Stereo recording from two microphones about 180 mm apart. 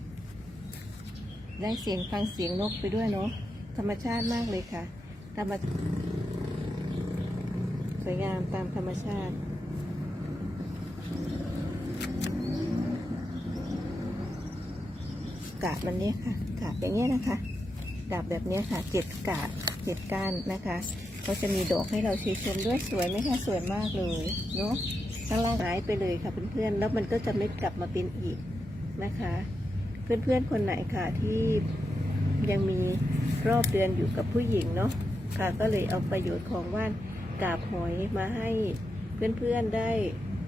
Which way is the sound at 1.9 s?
20° right (ahead or behind).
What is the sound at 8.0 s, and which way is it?
Speech, 10° right (ahead or behind).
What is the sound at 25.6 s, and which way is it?
Speech, 15° right (ahead or behind).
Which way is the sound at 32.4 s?
15° right (ahead or behind).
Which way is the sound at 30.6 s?
15° right (ahead or behind).